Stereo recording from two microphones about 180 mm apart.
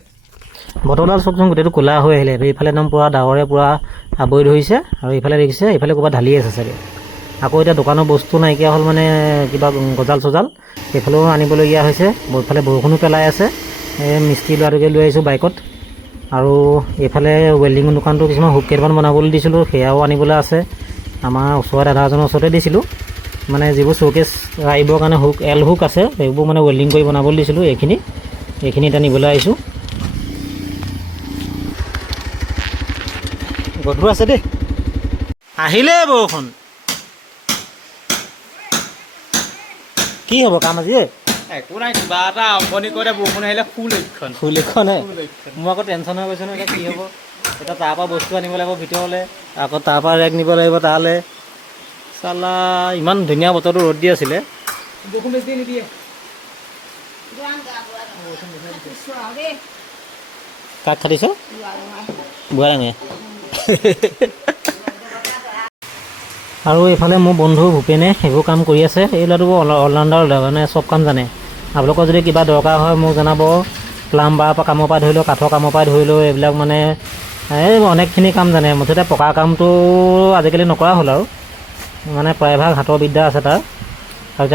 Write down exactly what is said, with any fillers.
বতৰডাল চাওকচোন গোটেইটো ক'লা হৈ আহিলে এইফালে একদম পূৰা ডাৱৰে পূৰা আৱৰি ধৰিছে আৰু এইফালে দেখিছে এইফালে ক'ৰবাত ঢালি আছে চাগে আকৌ এতিয়া দোকানৰ বস্তু নাইকিয়া হ'ল মানে কিবা গজাল চজাল সেইফালেও আনিবলগীয়া হৈছে এইফালে বৰষুণো পেলাই আছে এই মিস্ত্ৰী ল'ৰাটোকে লৈ আহিছোঁ বাইকত আৰু এইফালে ৱেল্ডিঙৰ দোকানটো কিছুমান হুক কেইটামান বনাবলৈ দিছিলোঁ সেয়াও আনিবলৈ আছে আমাৰ ওচৰৰ দাদাজনৰ ওচৰতে দিছিলোঁ মানে যিবোৰ শ্ব'কেছ আহিবৰ কাৰণে হুক এল হুক আছে সেইবোৰ মানে ৱেল্ডিং কৰি বনাবলৈ দিছিলোঁ এইখিনি এইখিনি এতিয়া নিবলৈ আহিছোঁ গধুৰ আছে দেই আহিলে বৰষুণ কি হ'ব কাম আজি একো নাই কিবা এটা আৰম্ভণি কৰে বৰষুণ আহিলে সুলক্ষণ সুলক্ষণে মোৰ আকৌ টেনশ্যন হৈ গৈছে ন এতিয়া কি হ'ব এতিয়া তাৰপৰা বস্তু আনিব লাগিব ভিতৰলৈ আকৌ তাৰপৰা ৰেক নিব লাগিব তালৈ চালা ইমান ধুনীয়া বতৰটো ৰ'দ দি আছিলে বৰষুণ বেছি নিদিয়ে কাক খাটিছ বুঢ়াঙে আৰু এইফালে মোৰ বন্ধু ভূপেনে সেইবোৰ কাম কৰি আছে এই ল'ৰাটো অলৰাউণ্ডাৰ মানে চব কাম জানে আপোনালোকৰ যদি কিবা দৰকাৰ হয় মোক জনাব প্লাম্বাৰৰ পৰা কামৰ পৰা ধৰি লওক কাঠৰ কামৰ পৰা ধৰি লওক এইবিলাক মানে এই অনেকখিনি কাম জানে মুঠতে পকা কামটো আজিকালি নকৰা হ'ল আৰু মানে প্ৰায়ভাগ হাতৰ বিদ্যা আছে তাৰ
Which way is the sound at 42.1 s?
Centre (ahead or behind).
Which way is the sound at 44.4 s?
20° left (ahead or behind).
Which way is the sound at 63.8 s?
Centre (ahead or behind).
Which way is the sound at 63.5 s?
25° left (ahead or behind).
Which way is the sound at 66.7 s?
20° right (ahead or behind).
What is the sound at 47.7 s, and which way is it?
Speech, centre (ahead or behind).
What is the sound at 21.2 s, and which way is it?
Speech, 10° right (ahead or behind).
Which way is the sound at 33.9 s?
5° left (ahead or behind).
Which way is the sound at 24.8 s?
5° left (ahead or behind).